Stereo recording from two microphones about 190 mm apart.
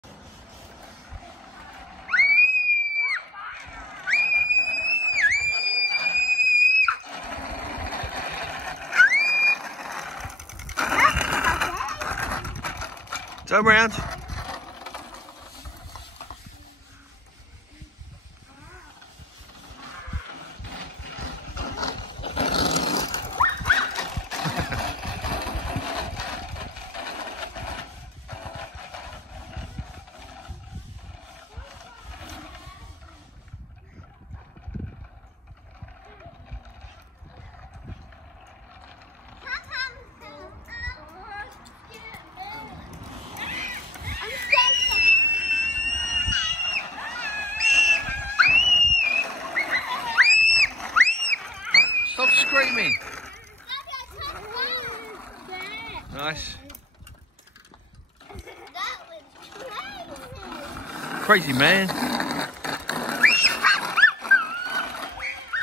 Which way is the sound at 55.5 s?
55° right (ahead or behind).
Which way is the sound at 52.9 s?
5° left (ahead or behind).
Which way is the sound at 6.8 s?
5° left (ahead or behind).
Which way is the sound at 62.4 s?
10° left (ahead or behind).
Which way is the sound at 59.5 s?
25° left (ahead or behind).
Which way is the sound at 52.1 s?
5° right (ahead or behind).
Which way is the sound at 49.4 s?
Centre (ahead or behind).